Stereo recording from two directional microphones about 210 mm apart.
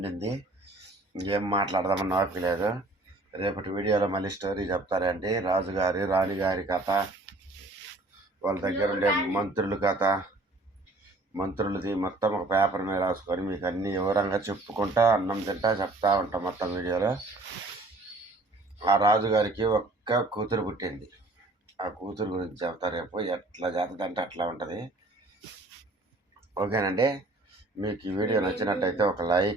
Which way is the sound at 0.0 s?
30° right (ahead or behind).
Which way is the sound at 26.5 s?
20° right (ahead or behind).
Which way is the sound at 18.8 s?
20° right (ahead or behind).